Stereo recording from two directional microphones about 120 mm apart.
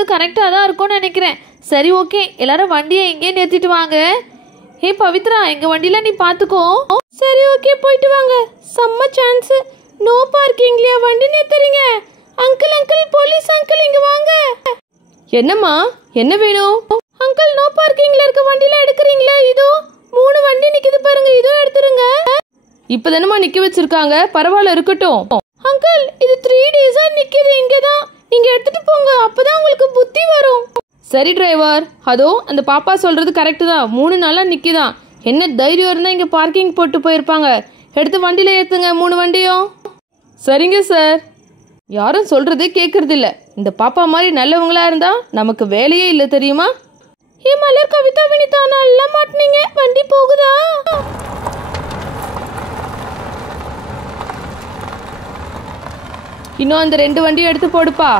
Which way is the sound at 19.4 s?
30° right (ahead or behind).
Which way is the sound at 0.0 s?
45° right (ahead or behind).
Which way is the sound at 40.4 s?
40° right (ahead or behind).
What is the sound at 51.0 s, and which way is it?
Honk, 5° right (ahead or behind).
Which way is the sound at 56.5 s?
35° right (ahead or behind).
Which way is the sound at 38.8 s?
30° right (ahead or behind).